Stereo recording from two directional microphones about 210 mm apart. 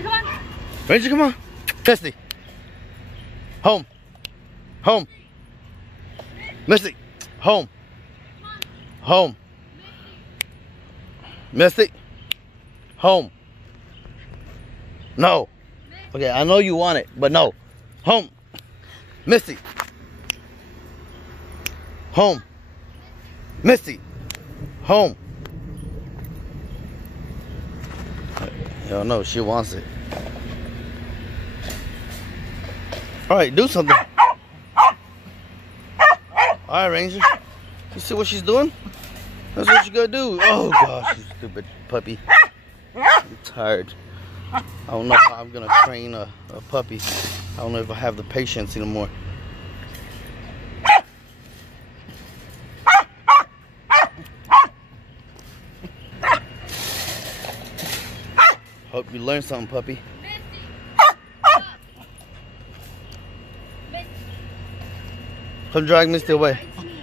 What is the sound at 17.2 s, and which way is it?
Speech, 15° right (ahead or behind).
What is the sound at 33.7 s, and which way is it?
Bow-wow, centre (ahead or behind).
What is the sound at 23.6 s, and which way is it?
A man's voice, 5° right (ahead or behind).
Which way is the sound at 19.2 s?
5° right (ahead or behind).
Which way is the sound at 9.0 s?
15° right (ahead or behind).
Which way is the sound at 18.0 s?
10° right (ahead or behind).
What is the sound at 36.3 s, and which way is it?
Bow-wow, centre (ahead or behind).